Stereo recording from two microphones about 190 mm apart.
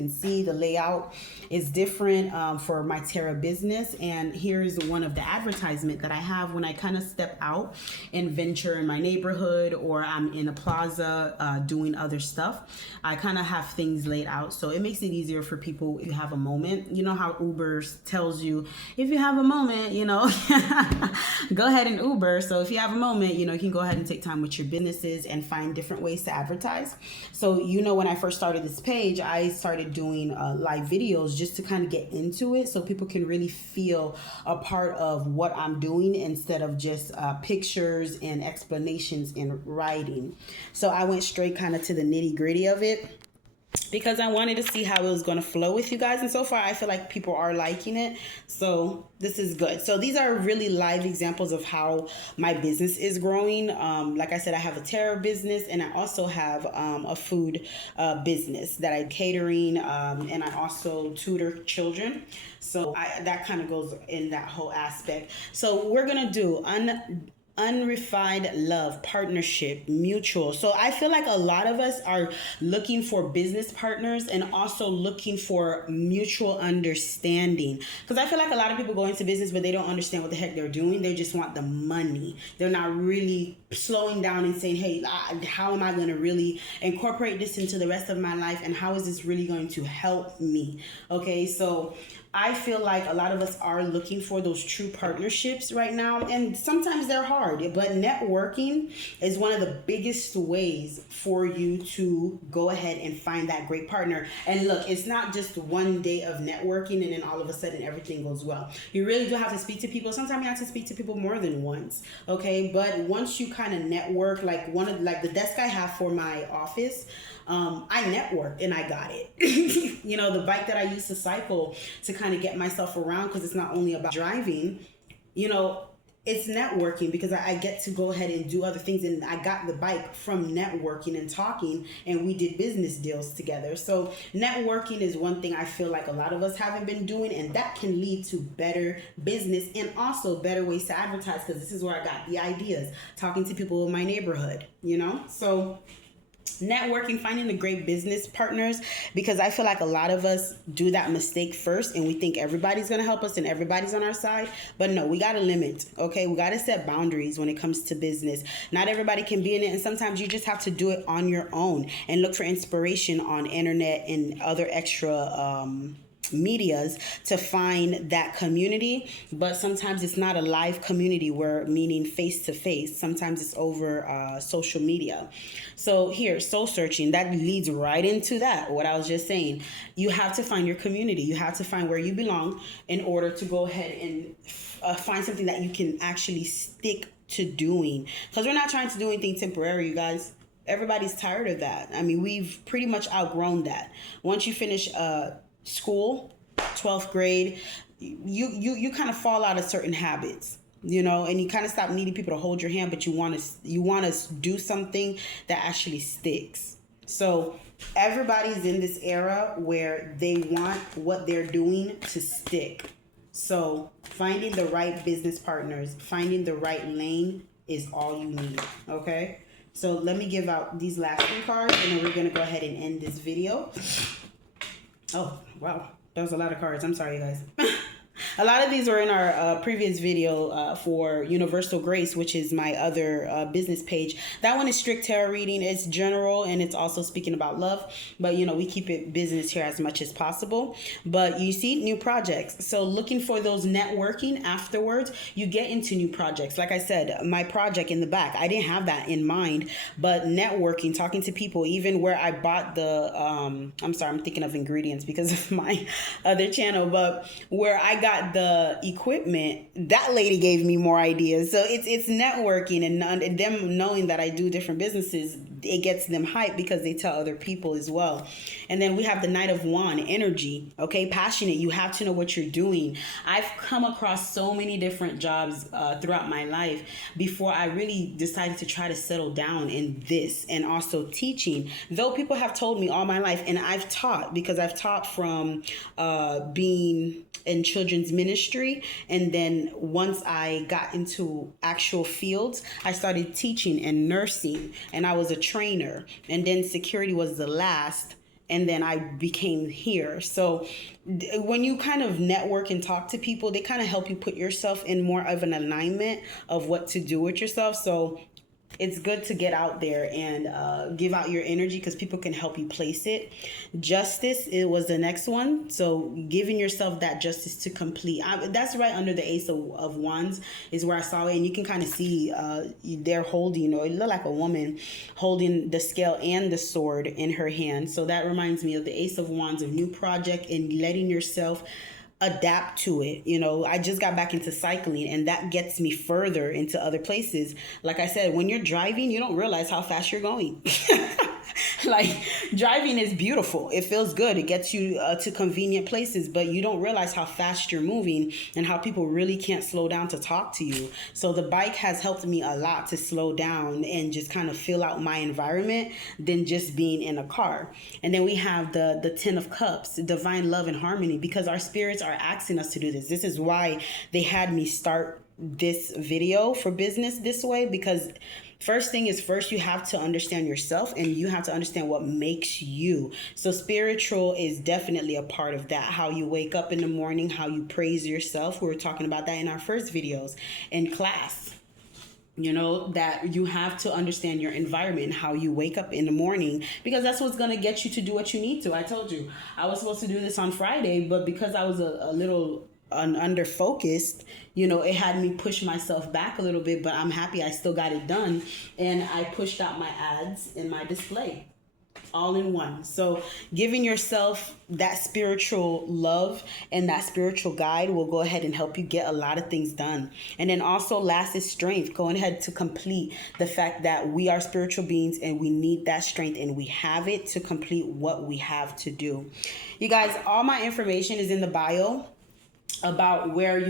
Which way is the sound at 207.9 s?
65° left (ahead or behind).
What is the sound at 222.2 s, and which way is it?
Speech, 70° left (ahead or behind).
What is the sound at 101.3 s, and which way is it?
Speech, 70° left (ahead or behind).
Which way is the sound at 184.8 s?
55° left (ahead or behind).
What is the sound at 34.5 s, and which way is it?
Speech, 30° left (ahead or behind).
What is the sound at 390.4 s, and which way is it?
Speech, 90° left.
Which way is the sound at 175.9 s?
90° left.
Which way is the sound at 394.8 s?
90° left.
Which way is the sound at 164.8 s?
50° left (ahead or behind).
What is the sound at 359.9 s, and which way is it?
Speech, 90° left.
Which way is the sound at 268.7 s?
70° left (ahead or behind).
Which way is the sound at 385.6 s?
65° left (ahead or behind).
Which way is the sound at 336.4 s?
40° left (ahead or behind).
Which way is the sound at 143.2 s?
70° left (ahead or behind).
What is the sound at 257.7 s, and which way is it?
Speech, 70° left (ahead or behind).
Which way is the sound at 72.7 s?
90° left.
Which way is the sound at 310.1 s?
90° left.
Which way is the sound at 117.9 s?
70° left (ahead or behind).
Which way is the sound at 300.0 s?
30° left (ahead or behind).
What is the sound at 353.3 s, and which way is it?
Speech, 60° left (ahead or behind).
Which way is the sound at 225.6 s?
70° left (ahead or behind).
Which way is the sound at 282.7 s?
60° left (ahead or behind).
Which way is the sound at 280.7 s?
65° left (ahead or behind).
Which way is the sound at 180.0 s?
90° left.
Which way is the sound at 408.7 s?
60° left (ahead or behind).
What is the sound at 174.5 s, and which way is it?
Speech, 75° left (ahead or behind).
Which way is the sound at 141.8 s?
60° left (ahead or behind).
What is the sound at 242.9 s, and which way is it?
Speech, 90° left.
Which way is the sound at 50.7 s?
65° left (ahead or behind).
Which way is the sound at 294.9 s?
55° left (ahead or behind).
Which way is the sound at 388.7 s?
60° left (ahead or behind).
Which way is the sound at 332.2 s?
70° left (ahead or behind).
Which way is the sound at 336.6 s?
55° left (ahead or behind).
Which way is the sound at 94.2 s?
90° left.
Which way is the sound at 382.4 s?
90° left.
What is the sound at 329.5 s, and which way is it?
Speech, 90° left.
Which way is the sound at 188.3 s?
60° left (ahead or behind).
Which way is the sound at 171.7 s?
65° left (ahead or behind).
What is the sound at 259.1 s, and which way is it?
Speech, 65° left (ahead or behind).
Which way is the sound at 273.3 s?
90° left.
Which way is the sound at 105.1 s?
65° left (ahead or behind).